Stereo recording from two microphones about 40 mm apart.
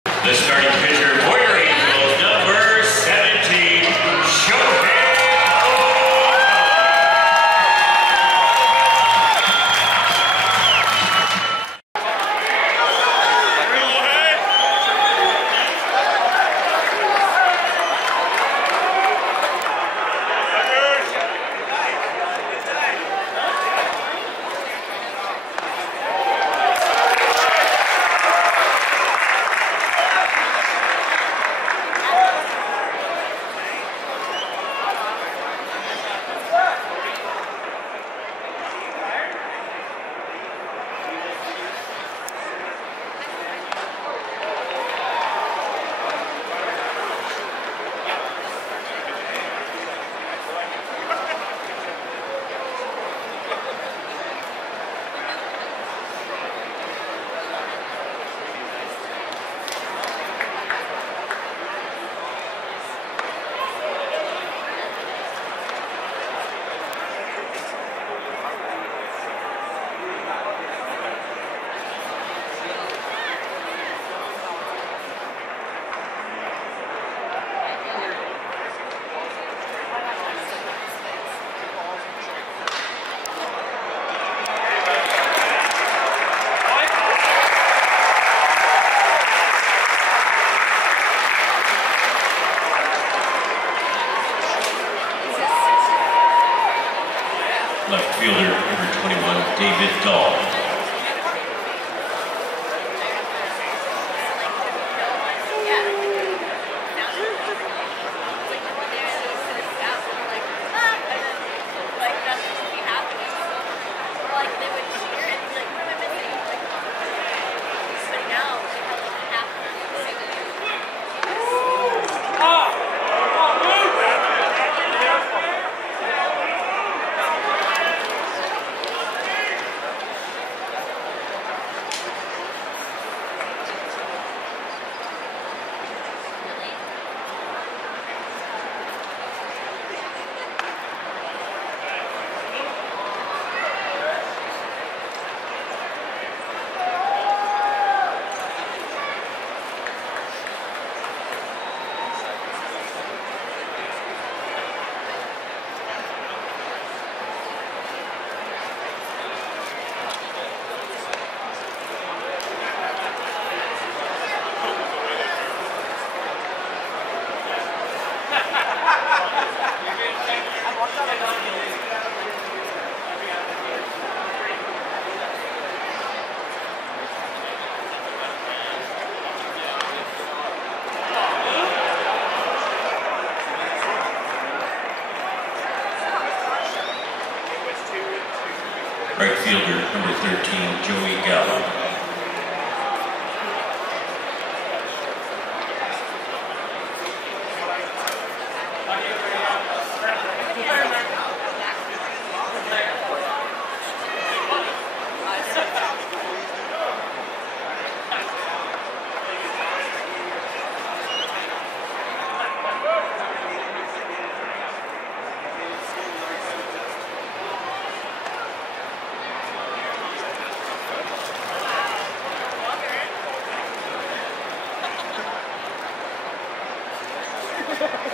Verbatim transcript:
The starting pitcher for your Angels, number seventeen, Shohei left fielder, number twenty-one, David Dahl. Right fielder, number thirteen, Joey Gallo.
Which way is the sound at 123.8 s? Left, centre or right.
Centre.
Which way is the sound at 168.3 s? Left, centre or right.
Left.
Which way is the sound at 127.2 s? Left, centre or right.
Right.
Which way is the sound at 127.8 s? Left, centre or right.
Right.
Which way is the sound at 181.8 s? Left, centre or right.
Centre.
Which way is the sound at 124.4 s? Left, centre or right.
Centre.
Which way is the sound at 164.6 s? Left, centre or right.
Centre.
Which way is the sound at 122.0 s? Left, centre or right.
Left.